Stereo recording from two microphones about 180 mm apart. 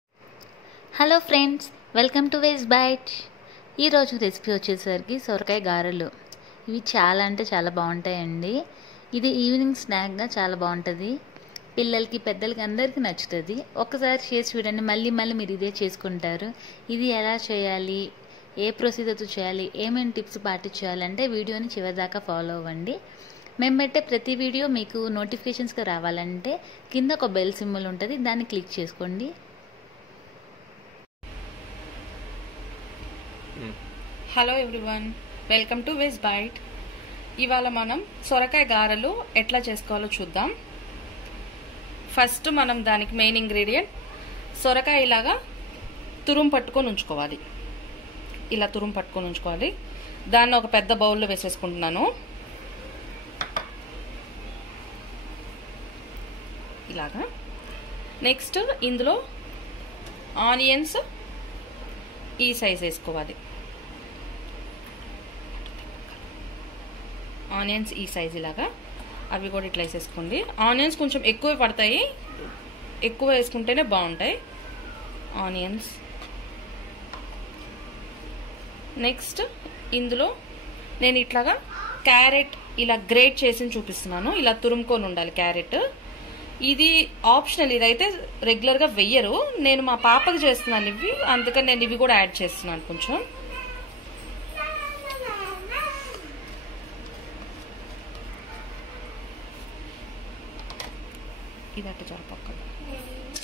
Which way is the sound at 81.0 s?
65° left (ahead or behind).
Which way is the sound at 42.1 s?
70° left (ahead or behind).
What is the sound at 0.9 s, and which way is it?
A woman's voice, 35° left (ahead or behind).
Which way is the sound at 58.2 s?
65° left (ahead or behind).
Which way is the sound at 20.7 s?
20° left (ahead or behind).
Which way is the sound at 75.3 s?
55° left (ahead or behind).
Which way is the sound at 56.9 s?
50° left (ahead or behind).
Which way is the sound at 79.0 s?
60° left (ahead or behind).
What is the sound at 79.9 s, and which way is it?
Speech, 75° left (ahead or behind).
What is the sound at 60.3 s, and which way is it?
A woman's voice, 60° left (ahead or behind).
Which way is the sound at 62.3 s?
60° left (ahead or behind).